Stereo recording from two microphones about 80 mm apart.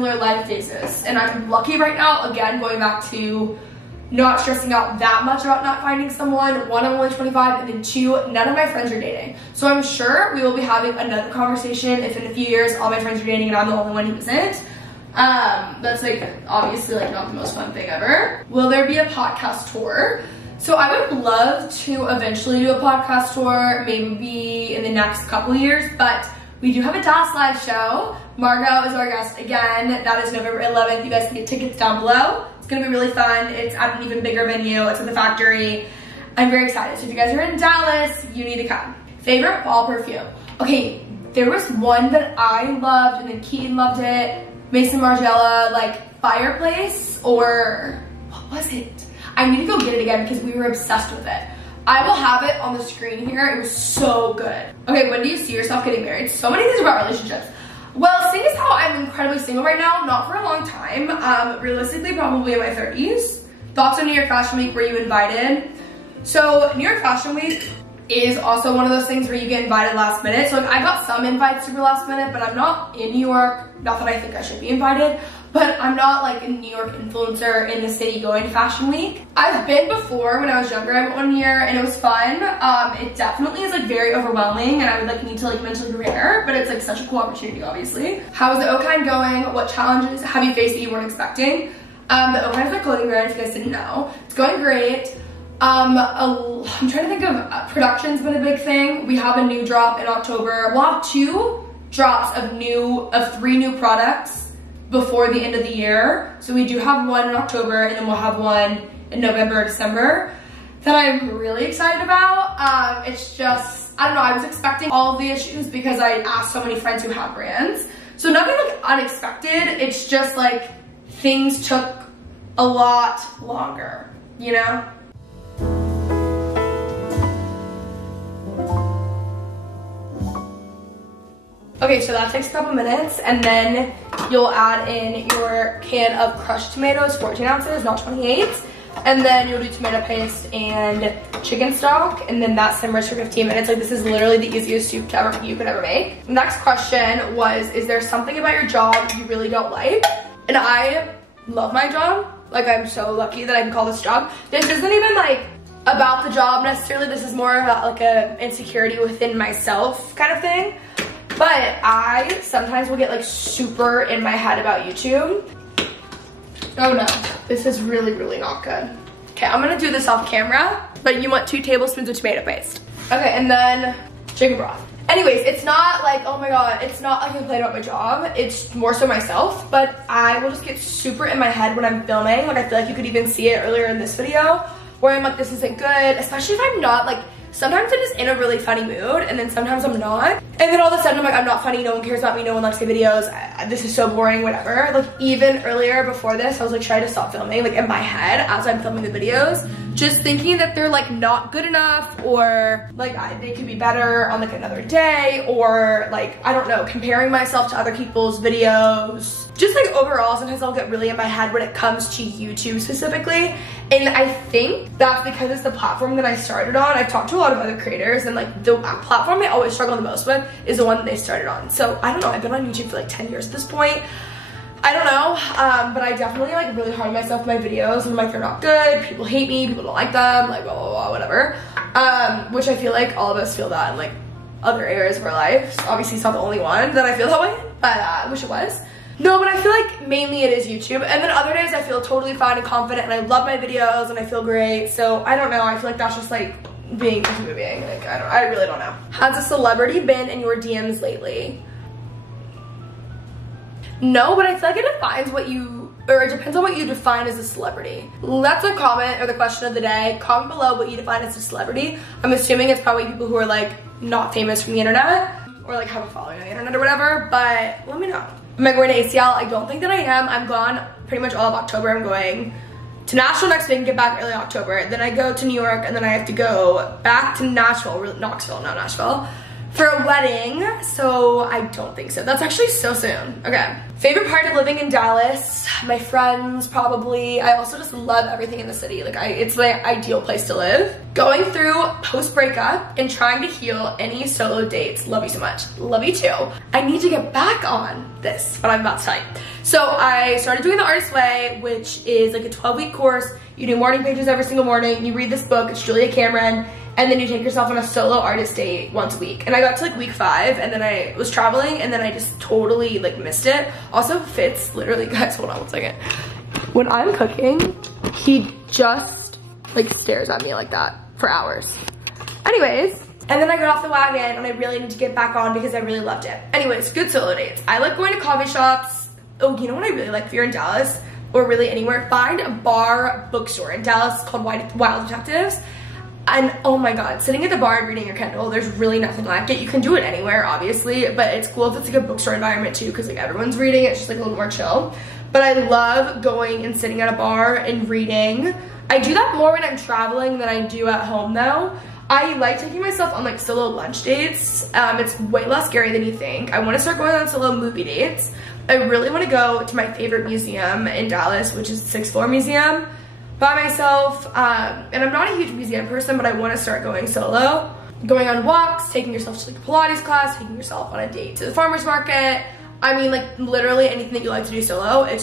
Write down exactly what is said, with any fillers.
life phases. And I'm lucky right now, again, going back to not stressing out that much about not finding someone. One, I'm only twenty-five, and then two, none of my friends are dating. So I'm sure we will be having another conversation if in a few years all my friends are dating and I'm the only one who isn't. Um, that's like obviously like not the most fun thing ever. Will there be a podcast tour? So I would love to eventually do a podcast tour, maybe in the next couple years, but we do have a DAS live show. Margot is our guest again. That is November eleventh. You guys can get tickets down below. It's gonna be really fun. It's at an even bigger venue. It's at the Factory. I'm very excited. So if you guys are in Dallas, you need to come. Favorite fall perfume? Okay, there was one that I loved and then Keaton loved it. Maison Margiela, like Fireplace, or what was it? I need to go get it again because we were obsessed with it. I will have it on the screen here. It was so good. Okay, when do you see yourself getting married? So many things about relationships. Well, seeing as how I'm incredibly single right now, not for a long time, um, realistically probably in my thirties. Thoughts on New York Fashion Week, were you invited? So New York Fashion Week is also one of those things where you get invited last minute. So like, I got some invites super last minute, but I'm not in New York. Not that I think I should be invited, but I'm not like a New York influencer in the city going to Fashion Week. I've been before when I was younger. I went one year and it was fun. Um, it definitely is like very overwhelming and I would like need to like mentally prepare, but it's like such a cool opportunity, obviously. How is the Okine going? What challenges have you faced that you weren't expecting? Um, the Okine is my clothing brand, if you guys didn't know. It's going great. Um, a, I'm trying to think of uh, production's been a big thing. We have a new drop in October. We'll have two drops of new, of three new products before the end of the year. So we do have one in October and then we'll have one in November or December that I'm really excited about. Um, it's just, I don't know, I was expecting all of the issues because I asked so many friends who have brands. So nothing like unexpected. It's just like things took a lot longer, you know? Okay, so that takes a couple minutes, and then you'll add in your can of crushed tomatoes, fourteen ounces, not twenty-eight. And then you'll do tomato paste and chicken stock, and then that simmers for fifteen minutes. Like, this is literally the easiest soup to ever, you could ever make. Next question was, is there something about your job you really don't like? And I love my job. Like, I'm so lucky that I can call this job. This isn't even like about the job necessarily. This is more about like a insecurity within myself kind of thing. But I sometimes will get like super in my head about YouTube. Oh no, this is really, really not good. Okay, I'm gonna do this off camera, but you want two tablespoons of tomato paste. Okay, and then chicken broth. Anyways, it's not like, oh my God, it's not like I complain about my job. It's more so myself, but I will just get super in my head when I'm filming. Like, I feel like you could even see it earlier in this video where I'm like, this isn't good, especially if I'm not like, sometimes I'm just in a really funny mood and then sometimes I'm not. And then all of a sudden I'm like, I'm not funny, no one cares about me, no one likes my videos, I, this is so boring, whatever. Like, even earlier before this, I was like, should I just stop filming? Like, in my head as I'm filming the videos, just thinking that they're like not good enough, or like I they could be better on like another day, or like, I don't know, comparing myself to other people's videos. Just like overall, sometimes I'll get really in my head when it comes to YouTube specifically. And I think that's because it's the platform that I started on. I talked to a lot of other creators, and like the platform I always struggle the most with is the one that they started on. So I don't know, I've been on YouTube for like ten years at this point. I don't know, um, but I definitely like really hard on myself with my videos, and like they're not good, people hate me, people don't like them, like blah, blah, blah, whatever. Um, which I feel like all of us feel that in like other areas of our lives. Obviously it's not the only one that I feel that way, but uh, I wish it was. No, but I feel like mainly it is YouTube, and then other days I feel totally fine and confident, and I love my videos, and I feel great. So I don't know, I feel like that's just like being a human being. Like I don't, I really don't know. Has a celebrity been in your D Ms lately? No, but I feel like it defines what you, or it depends on what you define as a celebrity. That's a comment or the question of the day. Comment below what you define as a celebrity. I'm assuming it's probably people who are like not famous from the internet, or like have a following on the internet or whatever, but let me know. Am I going to A C L? I don't think that I am. I'm gone pretty much all of October. I'm going to Nashville next week and get back early October. Then I go to New York, and then I have to go back to Nashville, Knoxville, not Nashville, for a wedding. So I don't think so. That's actually so soon. Okay. Favorite part of living in Dallas? My friends, probably. I also just love everything in the city. Like I, it's my ideal place to live. Going through post-breakup and trying to heal any solo dates. Love you so much. Love you too. I need to get back on this, but I'm about to tell you. So I started doing The Artist's Way, which is like a twelve week course. You do morning pages every single morning. You read this book. It's Julia Cameron. And then you take yourself on a solo artist date once a week. And I got to like week five, and then I was traveling, and then I just totally like missed it. Also fits literally, guys, hold on one second. When I'm cooking, he just like stares at me like that for hours. Anyways, and then I got off the wagon, and I really need to get back on because I really loved it. Anyways, good solo dates. I like going to coffee shops. Oh, you know what I really like if you're in Dallas, or really anywhere? Find a bar bookstore in Dallas called Wild Detectives. And oh my god, sitting at the bar and reading your Kindle, there's really nothing like it. You can do it anywhere, obviously, but it's cool if it's like a bookstore environment too, because like everyone's reading, it's just like a little more chill. But I love going and sitting at a bar and reading. I do that more when I'm traveling than I do at home though. I like taking myself on like solo lunch dates. Um, it's way less scary than you think. I want to start going on solo movie dates. I really want to go to my favorite museum in Dallas, which is the Sixth Floor Museum, by myself, um, and I'm not a huge museum person, but I want to start going solo. Going on walks, taking yourself to like a Pilates class, taking yourself on a date to the farmer's market. I mean, like literally anything that you like to do solo, it's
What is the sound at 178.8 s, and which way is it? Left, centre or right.
A woman's voice, centre.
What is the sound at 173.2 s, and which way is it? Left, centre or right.
Speech, centre.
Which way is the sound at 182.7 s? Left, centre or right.
Centre.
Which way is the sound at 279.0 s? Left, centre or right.
Centre.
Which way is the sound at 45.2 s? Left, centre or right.
Centre.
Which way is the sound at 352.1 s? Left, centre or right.
Centre.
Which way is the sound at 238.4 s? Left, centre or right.
Right.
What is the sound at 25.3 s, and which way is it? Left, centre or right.
A woman's voice, right.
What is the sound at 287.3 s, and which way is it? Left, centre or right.
A woman's voice, centre.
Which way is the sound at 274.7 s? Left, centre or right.
Centre.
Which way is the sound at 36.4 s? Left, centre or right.
Centre.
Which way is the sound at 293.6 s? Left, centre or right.
Centre.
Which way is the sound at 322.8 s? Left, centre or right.
Centre.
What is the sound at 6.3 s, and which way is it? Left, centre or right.
Speech, centre.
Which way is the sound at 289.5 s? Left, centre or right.
Centre.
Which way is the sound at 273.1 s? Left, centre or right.
Centre.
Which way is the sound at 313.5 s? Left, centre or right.
Centre.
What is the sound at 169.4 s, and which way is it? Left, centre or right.
A woman's voice, centre.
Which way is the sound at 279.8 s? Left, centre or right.
Centre.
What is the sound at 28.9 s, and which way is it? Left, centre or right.
A woman's voice, centre.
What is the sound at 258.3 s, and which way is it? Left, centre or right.
A woman's voice, centre.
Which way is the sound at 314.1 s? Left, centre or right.
Centre.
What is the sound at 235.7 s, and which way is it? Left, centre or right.
A woman's voice, right.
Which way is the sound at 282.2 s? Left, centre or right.
Centre.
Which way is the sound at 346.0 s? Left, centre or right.
Centre.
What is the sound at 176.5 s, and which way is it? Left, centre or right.
A woman's voice, centre.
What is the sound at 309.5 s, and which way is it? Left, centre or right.
A woman's voice, centre.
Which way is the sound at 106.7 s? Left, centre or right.
Centre.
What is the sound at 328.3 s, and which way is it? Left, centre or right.
A woman's voice, centre.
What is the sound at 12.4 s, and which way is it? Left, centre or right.
Speech, centre.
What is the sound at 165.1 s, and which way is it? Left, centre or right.
A woman's voice, centre.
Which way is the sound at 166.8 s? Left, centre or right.
Left.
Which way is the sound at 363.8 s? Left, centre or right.
Centre.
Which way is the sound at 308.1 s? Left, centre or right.
Left.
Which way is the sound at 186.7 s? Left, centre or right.
Centre.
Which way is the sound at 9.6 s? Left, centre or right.
Centre.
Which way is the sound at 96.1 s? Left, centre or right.
Centre.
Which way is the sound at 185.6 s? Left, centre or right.
Centre.